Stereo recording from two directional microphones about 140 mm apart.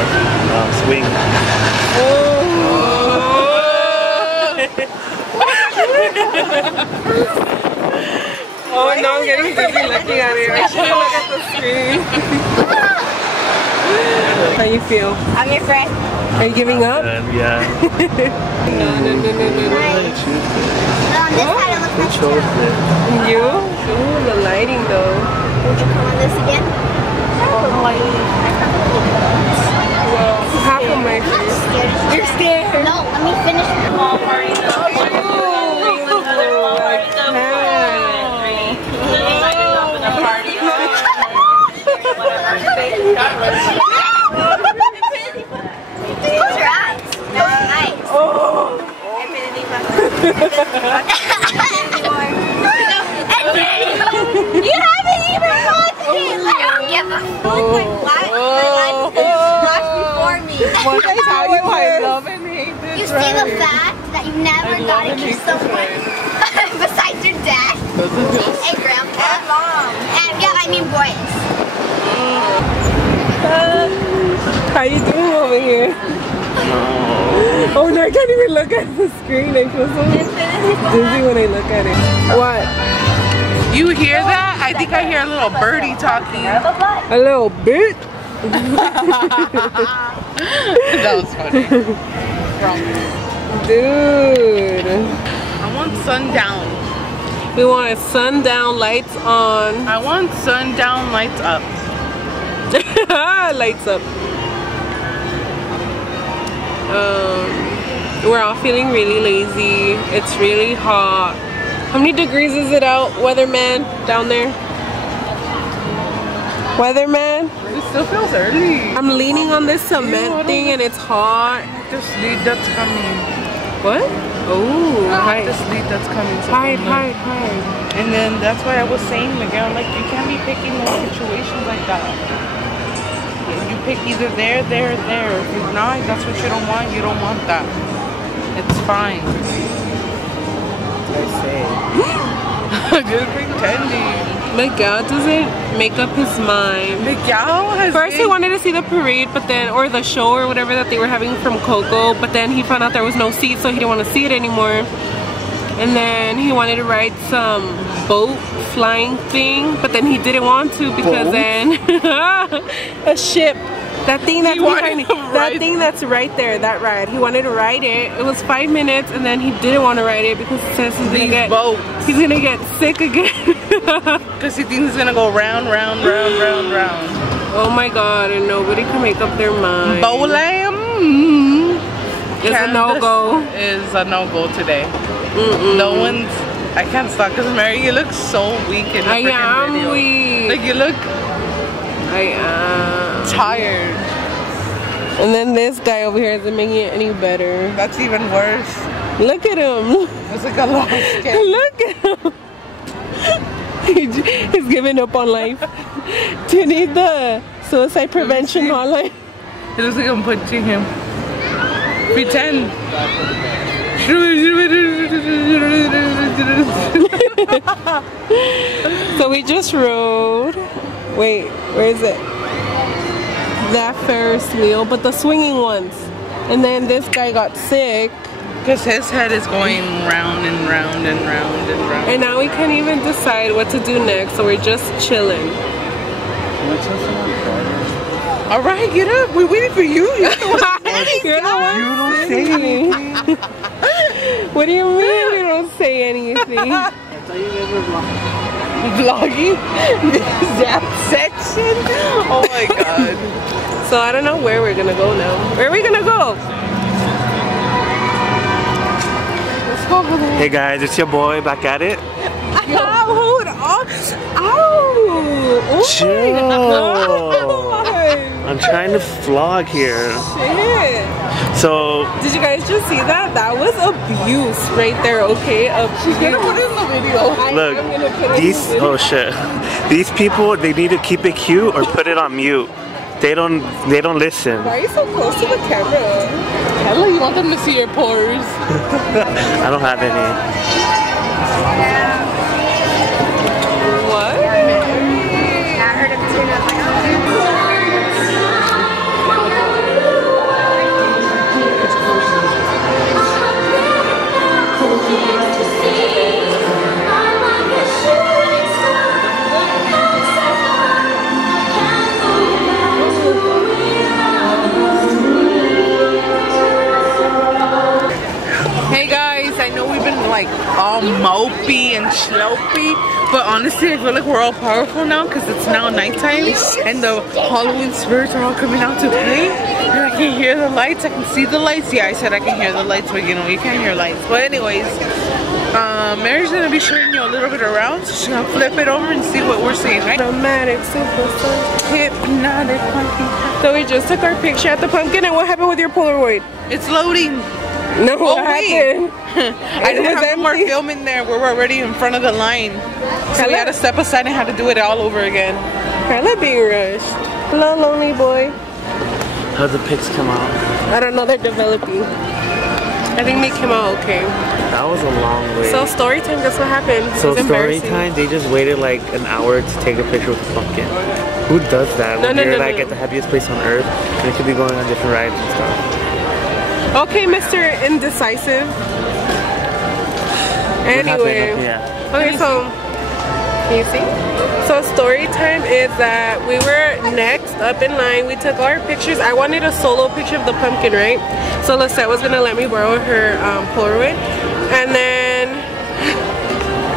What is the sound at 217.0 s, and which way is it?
Speech, 35° left (ahead or behind).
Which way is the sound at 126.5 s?
15° left (ahead or behind).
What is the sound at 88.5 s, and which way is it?
Speech, 25° left (ahead or behind).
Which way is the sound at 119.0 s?
20° right (ahead or behind).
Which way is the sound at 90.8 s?
5° left (ahead or behind).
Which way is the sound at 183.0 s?
10° left (ahead or behind).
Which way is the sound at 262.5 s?
35° right (ahead or behind).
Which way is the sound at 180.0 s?
5° right (ahead or behind).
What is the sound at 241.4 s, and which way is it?
Speech, 15° left (ahead or behind).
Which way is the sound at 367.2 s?
10° right (ahead or behind).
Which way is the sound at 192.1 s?
15° left (ahead or behind).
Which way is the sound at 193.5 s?
15° left (ahead or behind).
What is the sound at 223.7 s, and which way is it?
Speech, 30° left (ahead or behind).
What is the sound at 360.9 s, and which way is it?
Speech, 25° left (ahead or behind).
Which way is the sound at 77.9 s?
25° left (ahead or behind).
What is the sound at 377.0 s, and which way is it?
Speech, 10° left (ahead or behind).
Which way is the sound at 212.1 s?
15° left (ahead or behind).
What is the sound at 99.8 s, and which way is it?
Speech, 10° right (ahead or behind).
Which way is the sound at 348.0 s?
15° left (ahead or behind).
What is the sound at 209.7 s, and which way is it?
Speech, 10° left (ahead or behind).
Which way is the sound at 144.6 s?
5° left (ahead or behind).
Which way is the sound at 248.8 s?
10° left (ahead or behind).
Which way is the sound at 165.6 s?
15° left (ahead or behind).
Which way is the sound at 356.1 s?
15° left (ahead or behind).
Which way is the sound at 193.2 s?
Centre (ahead or behind).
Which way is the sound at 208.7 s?
35° left (ahead or behind).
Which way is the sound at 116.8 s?
20° left (ahead or behind).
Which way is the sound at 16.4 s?
20° left (ahead or behind).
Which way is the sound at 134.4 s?
Centre (ahead or behind).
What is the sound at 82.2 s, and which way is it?
Music, 20° left (ahead or behind).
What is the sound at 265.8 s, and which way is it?
Speech, centre (ahead or behind).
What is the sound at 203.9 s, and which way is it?
Speech, 35° left (ahead or behind).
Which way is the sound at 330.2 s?
5° right (ahead or behind).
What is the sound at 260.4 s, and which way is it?
Speech, 5° right (ahead or behind).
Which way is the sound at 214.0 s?
15° left (ahead or behind).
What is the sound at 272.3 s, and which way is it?
A woman's voice, 15° left (ahead or behind).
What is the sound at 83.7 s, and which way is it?
Speech, 5° right (ahead or behind).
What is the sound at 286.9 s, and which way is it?
Speech, 30° left (ahead or behind).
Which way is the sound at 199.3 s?
35° left (ahead or behind).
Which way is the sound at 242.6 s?
35° left (ahead or behind).